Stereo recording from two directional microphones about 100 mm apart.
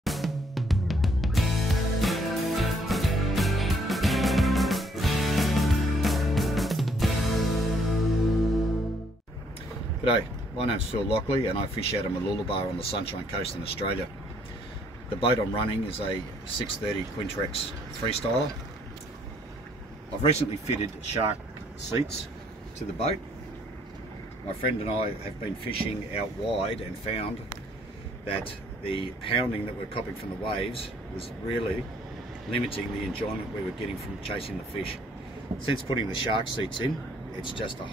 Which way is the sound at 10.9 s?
70° left (ahead or behind).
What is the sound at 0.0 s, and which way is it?
Music, centre (ahead or behind).